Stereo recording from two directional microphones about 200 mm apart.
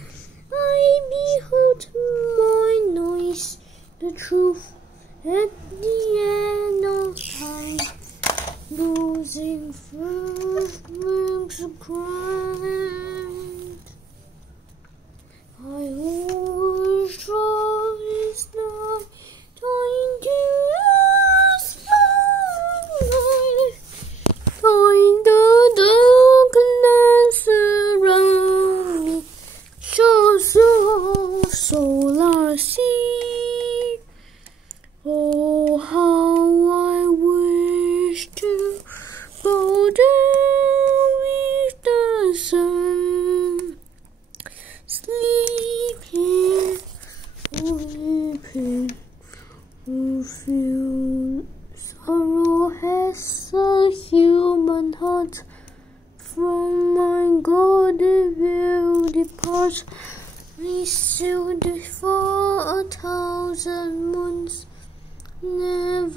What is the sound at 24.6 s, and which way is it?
Child singing, 15° left (ahead or behind).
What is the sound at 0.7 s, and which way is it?
Child singing, centre (ahead or behind).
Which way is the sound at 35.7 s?
5° right (ahead or behind).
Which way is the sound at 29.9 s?
5° right (ahead or behind).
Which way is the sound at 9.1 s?
10° left (ahead or behind).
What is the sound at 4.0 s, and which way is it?
Speech, 10° left (ahead or behind).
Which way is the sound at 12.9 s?
5° right (ahead or behind).